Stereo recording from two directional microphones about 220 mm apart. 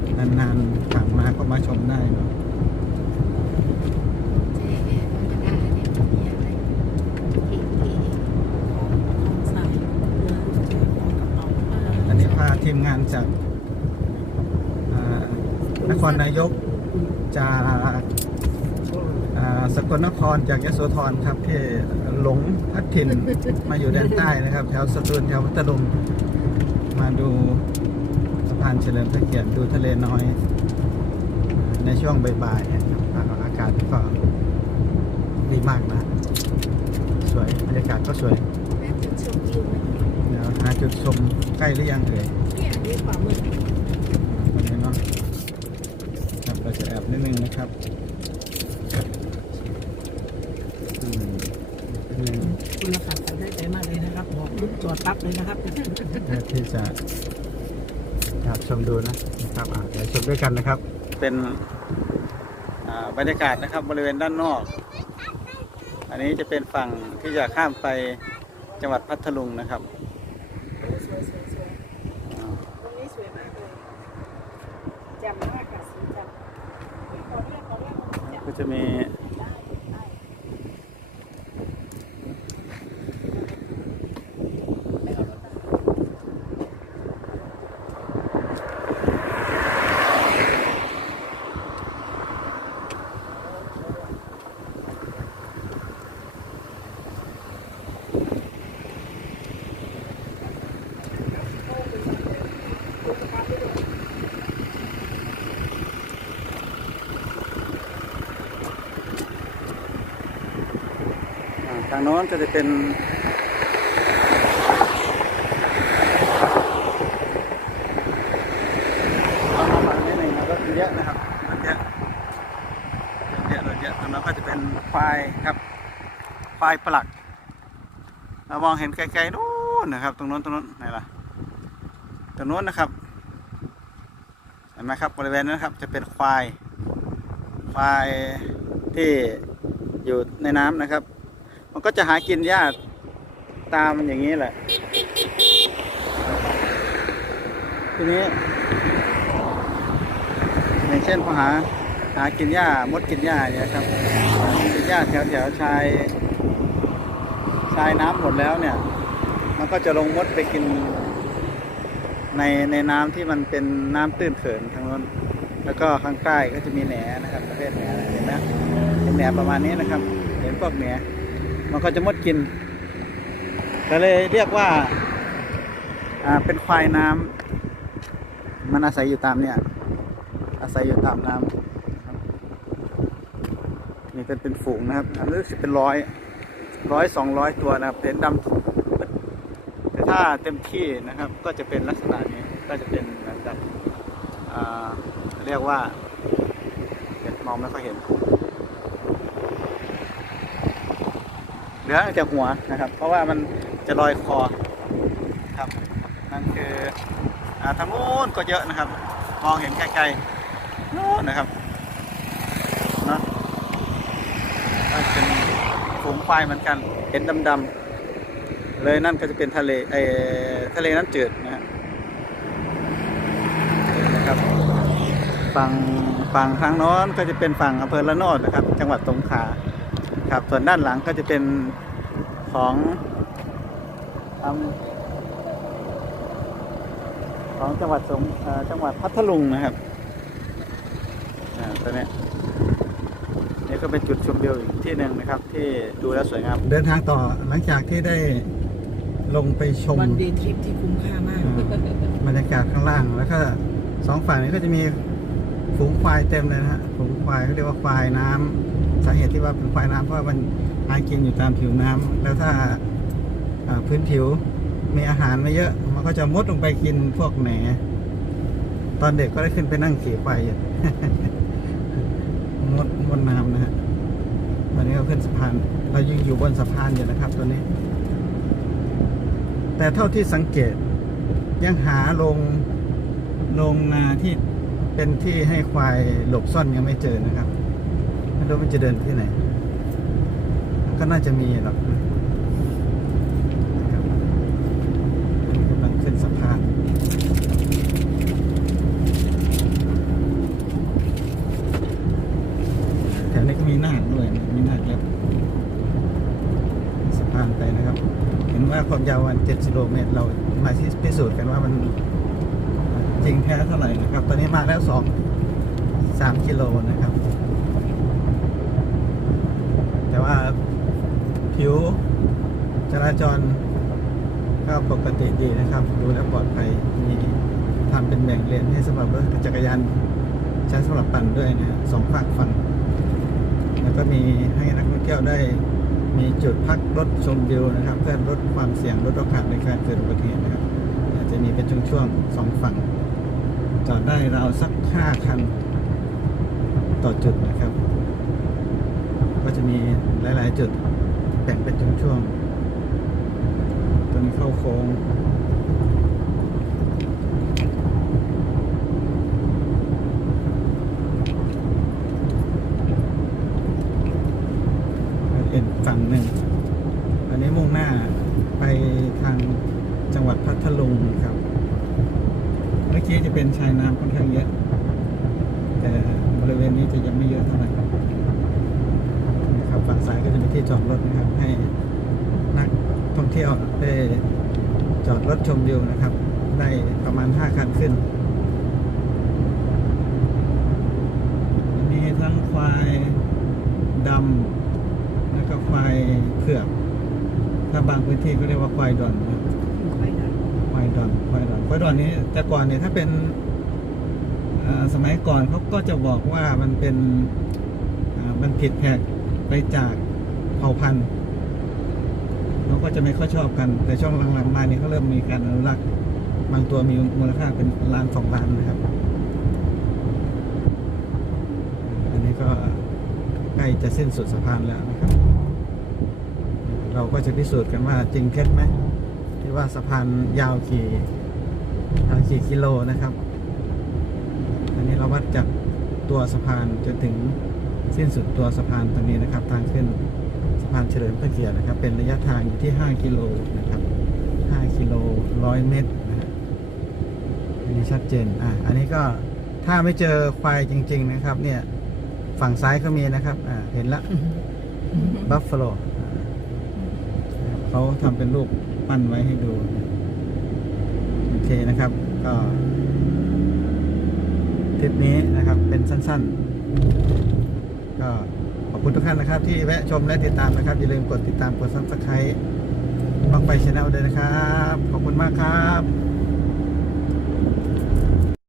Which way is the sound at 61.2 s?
5° left (ahead or behind).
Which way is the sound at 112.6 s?
45° right (ahead or behind).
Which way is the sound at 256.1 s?
20° left (ahead or behind).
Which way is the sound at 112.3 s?
40° right (ahead or behind).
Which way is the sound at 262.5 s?
20° left (ahead or behind).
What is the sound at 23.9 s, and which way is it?
Speech, 20° right (ahead or behind).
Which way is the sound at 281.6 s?
20° left (ahead or behind).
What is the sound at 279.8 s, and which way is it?
Speech, 20° left (ahead or behind).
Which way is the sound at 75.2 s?
35° right (ahead or behind).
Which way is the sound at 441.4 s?
20° left (ahead or behind).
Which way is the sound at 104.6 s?
40° left (ahead or behind).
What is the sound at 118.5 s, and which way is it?
Waves, 50° right (ahead or behind).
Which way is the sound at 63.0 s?
Centre (ahead or behind).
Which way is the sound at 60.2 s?
5° right (ahead or behind).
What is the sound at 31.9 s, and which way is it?
Speech, 20° right (ahead or behind).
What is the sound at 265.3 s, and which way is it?
Speech, 20° left (ahead or behind).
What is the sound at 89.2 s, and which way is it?
Waves, 10° right (ahead or behind).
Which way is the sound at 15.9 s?
20° right (ahead or behind).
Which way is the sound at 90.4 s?
45° right (ahead or behind).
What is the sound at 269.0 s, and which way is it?
Speech, 15° left (ahead or behind).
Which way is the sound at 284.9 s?
20° left (ahead or behind).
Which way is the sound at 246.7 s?
20° left (ahead or behind).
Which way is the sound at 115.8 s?
50° right (ahead or behind).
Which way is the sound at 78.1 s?
10° right (ahead or behind).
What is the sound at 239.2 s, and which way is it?
Speech, 5° right (ahead or behind).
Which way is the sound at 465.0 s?
20° left (ahead or behind).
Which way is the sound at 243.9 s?
5° left (ahead or behind).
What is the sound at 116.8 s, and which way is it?
Vehicle, 30° left (ahead or behind).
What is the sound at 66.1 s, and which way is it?
Speech, centre (ahead or behind).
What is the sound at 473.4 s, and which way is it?
Speech, 20° left (ahead or behind).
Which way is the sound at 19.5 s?
20° right (ahead or behind).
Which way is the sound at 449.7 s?
15° left (ahead or behind).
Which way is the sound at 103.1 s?
45° left (ahead or behind).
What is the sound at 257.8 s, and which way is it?
Speech, 15° left (ahead or behind).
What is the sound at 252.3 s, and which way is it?
Speech, 20° left (ahead or behind).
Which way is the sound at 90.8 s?
25° right (ahead or behind).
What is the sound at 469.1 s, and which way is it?
Speech, 20° left (ahead or behind).